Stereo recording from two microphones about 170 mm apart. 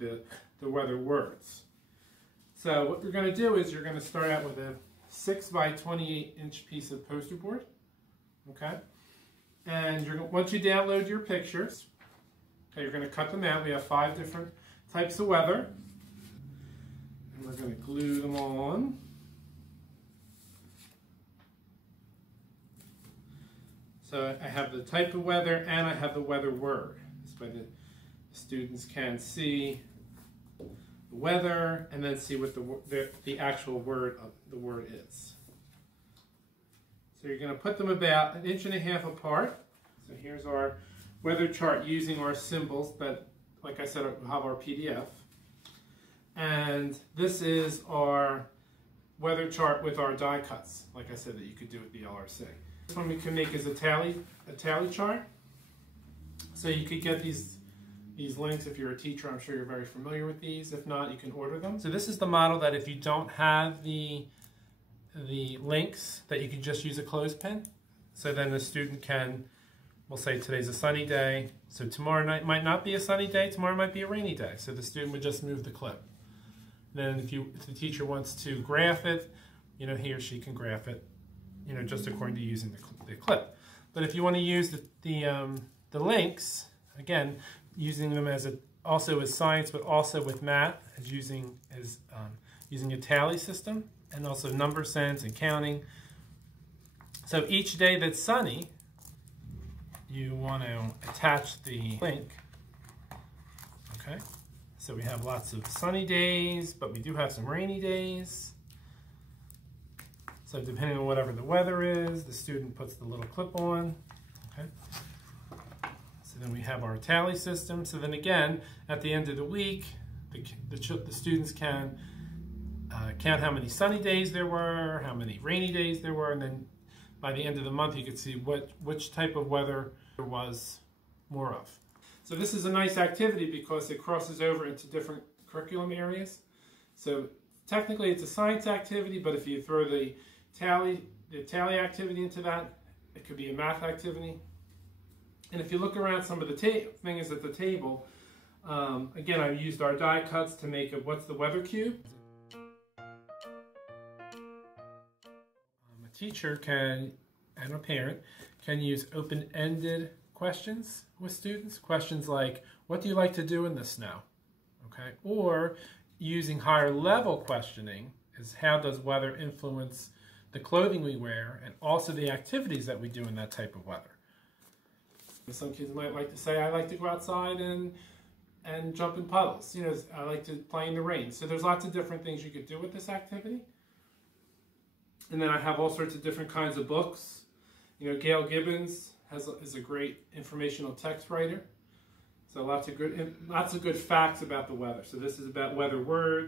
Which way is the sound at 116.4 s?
Centre (ahead or behind).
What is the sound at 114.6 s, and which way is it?
Speech, centre (ahead or behind).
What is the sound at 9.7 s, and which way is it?
Speech, 10° right (ahead or behind).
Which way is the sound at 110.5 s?
10° left (ahead or behind).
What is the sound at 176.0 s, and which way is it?
Speech, 5° left (ahead or behind).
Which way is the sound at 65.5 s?
Centre (ahead or behind).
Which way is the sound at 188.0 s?
10° left (ahead or behind).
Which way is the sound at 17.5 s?
Centre (ahead or behind).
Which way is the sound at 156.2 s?
5° left (ahead or behind).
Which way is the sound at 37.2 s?
5° left (ahead or behind).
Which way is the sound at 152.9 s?
Centre (ahead or behind).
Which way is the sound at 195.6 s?
5° left (ahead or behind).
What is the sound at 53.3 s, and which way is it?
Speech, 5° left (ahead or behind).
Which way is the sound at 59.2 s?
10° left (ahead or behind).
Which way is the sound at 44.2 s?
5° left (ahead or behind).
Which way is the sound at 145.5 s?
5° left (ahead or behind).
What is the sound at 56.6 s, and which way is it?
Speech, 10° left (ahead or behind).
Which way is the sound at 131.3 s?
Centre (ahead or behind).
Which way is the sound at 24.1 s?
Centre (ahead or behind).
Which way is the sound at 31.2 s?
Centre (ahead or behind).